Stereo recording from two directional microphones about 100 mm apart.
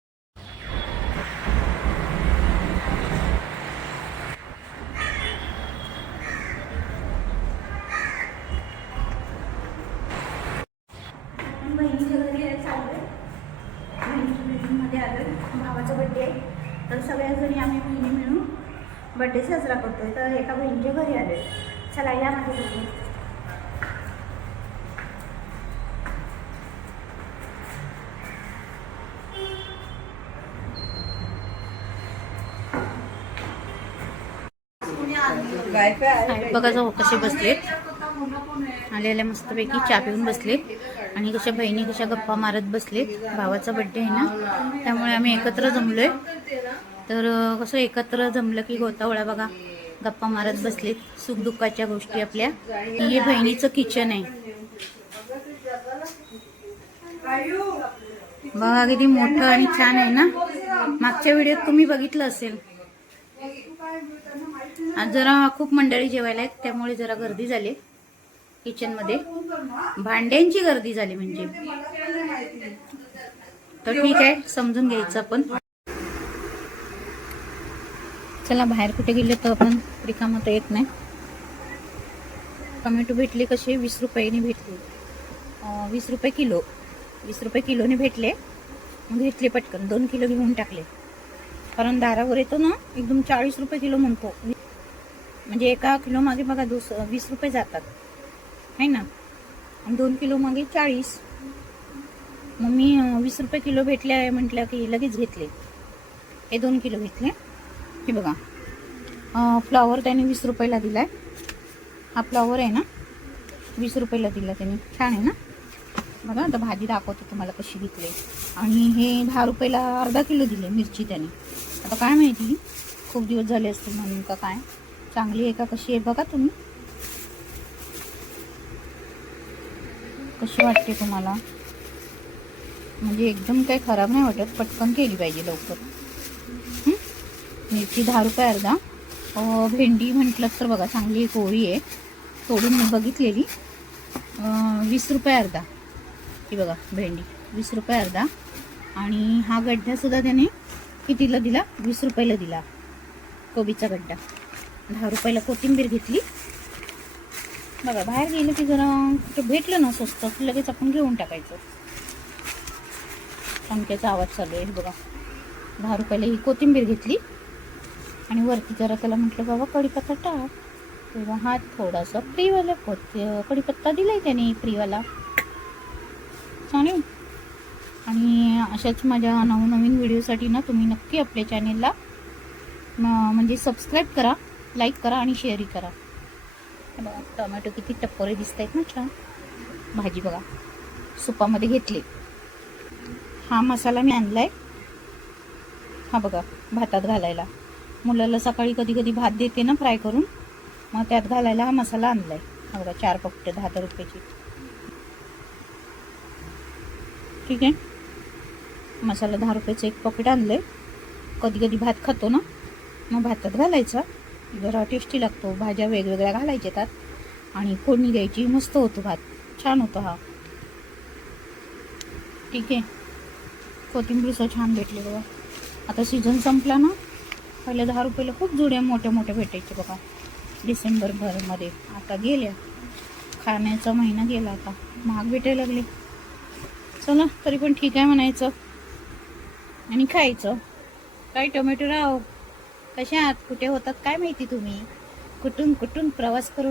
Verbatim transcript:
बहिणीच्या घरी चालू आहे. बहिणीच्या बिल्डिंगमध्ये आलो. भावाचा बड्डे आहे तर सगळ्या जणी आम्ही बहिणी मिळून बड्डे साजरा करतो आहे. तर एका बहिणीच्या घरी आलो. चला या माझ्या घरी. बघा जाऊ कसे बसलेत. आलेल्या मस्तपैकी चहा पिऊन बसले आणि कशा बहिणी कशा गप्पा मारत बसलेत. भावाचा बड्डे आहे ना त्यामुळे आम्ही एकत्र जमलोय. तर कसं एकत्र जमलं की गोतावळा बघा गप्पा मारत बसलेत. सुखदुःखाच्या गोष्टी आपल्या. हे बहिणीचं किचन आहे बघा किती मोठं आणि छान आहे ना. मागच्या व्हिडिओत तुम्ही बघितलं असेल. आज जरा खूप मंडळी जेवायला आहेत त्यामुळे जरा गर्दी झाली किचन मध्ये. भांड्यांची गर्दी झाली म्हणजे. तर ठीक आहे समजून घ्यायचं आपण. चला बाहेर कुठे गेले तर आपण रिकामा तर येत नाही. टोमॅटो भेटले कसे वीस रुपयाने भेटले. वीस रुपये किलो वीस रुपये किलोने भेटले. मग घेतले पटकन दोन किलो घेऊन टाकले. कारण दारावर येतो ना एकदम चाळीस रुपये किलो म्हणतो. म्हणजे एका किलो मागे बघा दोस वीस रुपये जातात है ना. आणि दोन किलो मागे चाळीस. मग मी वीस रुपये किलो भेटले म्हटलं की लगेच घेतले. हे दोन किलो घेतले. हे बघा फ्लॉवर त्याने वीस रुपयाला दिलाय. हा फ्लॉवर आहे ना वीस रुपयाला दिला त्याने. छान आहे ना. बघा आता भाजी दाखवते तुम्हाला कशी घेतली. आणि हे दहा रुपयाला अर्धा किलो दिले मिरची त्याने. आता काय माहिती खूप दिवस झाले असतील म्हणून का काय. चांगली आहे का कशी आहे बघा तुम्ही. कशी वाटते तुम्हाला. म्हणजे एकदम काही खराब नाही वाटत. पटकन केली पाहिजे लवकर. मिरची दहा रुपये अर्धा. भेंडी म्हटलं तर बघा चांगली कोळी आहे. तोडून बघितलेली वीस रुपये अर्धा. ही बघा भेंडी वीस रुपये अर्धा. आणि हा गड्ढा सुद्धा त्याने कितीला दिला वीस रुपयाला दिला. कोबीचा गड्डा. दहा रुपयाला कोथिंबीर घेतली. बघा बाहेर गेलं की जरा कुठे भेटलं ना स्वस्त लगेच आपण घेऊन टाकायचं. पंख्याचा आवाज चालू आहे बघा. दहा रुपयाला ही कोथिंबीर घेतली. आणि वरती जरा त्याला म्हटलं बाबा कढीपत्ता टाक. तेव्हा हा थोडासा फ्रीवाला कढीपत्ता दिलाय त्याने फ्रीवाला. चालेल. आणि अशाच माझ्या नवनवीन व्हिडिओसाठी ना तुम्ही नक्की आपल्या चॅनेलला म्हणजे सबस्क्राईब करा, लाईक करा आणि शेअरही करा. बघा टोमॅटो किती टप्पोरे दिसत आहेत ना छान. भाजी बघा सुपामध्ये घेतली. हा मसाला मी आणलाय. हा बघा भातात घालायला. मुलाला सकाळी कधी कधी भात देते ना फ्राय करून मग त्यात घालायला हा मसाला आणलाय. हा बघा चार पकटे दहा दहा रुपयाची. ठीक आहे. मसाला दहा रुपयाचं एक पॉकेट आणलंय. कधी कधी भात खातो ना मग भातात घालायचा. जरा टेस्टी लागतो. भाज्या वेगवेगळ्या घालायच्या त्यात आणि फोडणी द्यायची. मस्त होतो भात. छान होतो हा. ठीक आहे. कोथिंबीरचं छान भेटले बघा. आता सीझन संपला ना. पहिले दहा रुपयाला खूप जुड्या मोठ्या मोठ्या भेटायचे बघा डिसेंबर भरमध्ये. आता गेल्या. खाण्याचा महिना गेला आता महाग भेटायला लागले. चला तरी पण ठीक आहे म्हणायचं आणि खायचं. काय टोमॅटो राव कशा आहात. कुठे होतात काय माहिती तुम्ही. कुठून कुठून प्रवास करून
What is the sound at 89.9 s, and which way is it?
Speech, centre (ahead or behind).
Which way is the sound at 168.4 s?
5° left (ahead or behind).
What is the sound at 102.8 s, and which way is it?
Speech, 5° right (ahead or behind).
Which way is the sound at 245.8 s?
5° right (ahead or behind).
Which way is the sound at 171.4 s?
5° left (ahead or behind).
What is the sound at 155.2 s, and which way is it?
Speech, 10° left (ahead or behind).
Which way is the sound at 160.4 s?
15° left (ahead or behind).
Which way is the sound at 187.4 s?
Centre (ahead or behind).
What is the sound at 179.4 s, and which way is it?
Speech, 20° left (ahead or behind).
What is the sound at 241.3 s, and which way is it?
Speech, 5° left (ahead or behind).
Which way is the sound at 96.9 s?
25° right (ahead or behind).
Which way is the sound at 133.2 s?
5° right (ahead or behind).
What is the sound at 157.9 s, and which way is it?
Speech, 5° left (ahead or behind).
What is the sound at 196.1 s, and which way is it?
Speech, 5° left (ahead or behind).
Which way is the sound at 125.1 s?
Centre (ahead or behind).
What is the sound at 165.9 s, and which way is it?
Speech, 5° left (ahead or behind).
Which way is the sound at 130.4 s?
Centre (ahead or behind).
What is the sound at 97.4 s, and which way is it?
Speech, 5° right (ahead or behind).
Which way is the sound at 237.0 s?
Centre (ahead or behind).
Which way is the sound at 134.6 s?
10° right (ahead or behind).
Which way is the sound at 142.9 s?
10° right (ahead or behind).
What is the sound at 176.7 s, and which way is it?
Speech, 5° left (ahead or behind).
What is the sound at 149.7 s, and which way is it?
Speech, 20° left (ahead or behind).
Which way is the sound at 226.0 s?
55° left (ahead or behind).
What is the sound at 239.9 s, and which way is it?
Speech, 15° right (ahead or behind).